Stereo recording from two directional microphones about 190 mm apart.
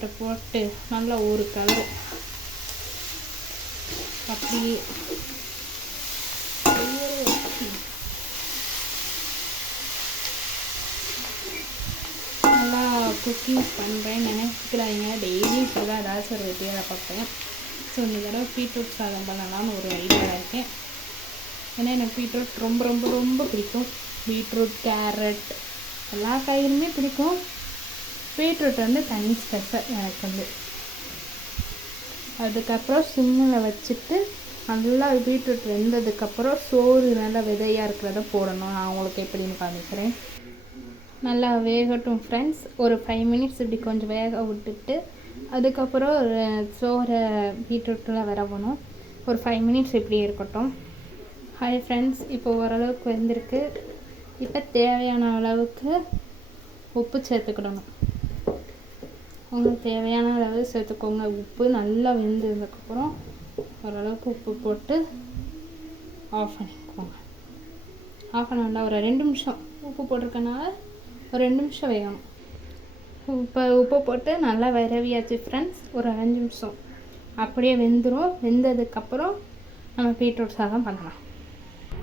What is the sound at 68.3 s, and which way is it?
A woman's voice, 25° right (ahead or behind).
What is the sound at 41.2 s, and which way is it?
A woman's voice, 5° right (ahead or behind).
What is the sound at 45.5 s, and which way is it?
A woman's voice, 5° right (ahead or behind).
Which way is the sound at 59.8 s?
25° right (ahead or behind).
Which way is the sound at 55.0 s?
25° right (ahead or behind).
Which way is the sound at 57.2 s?
20° right (ahead or behind).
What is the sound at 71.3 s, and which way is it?
A woman's voice, 25° right (ahead or behind).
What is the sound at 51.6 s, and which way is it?
A woman's voice, 10° right (ahead or behind).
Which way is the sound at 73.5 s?
Centre (ahead or behind).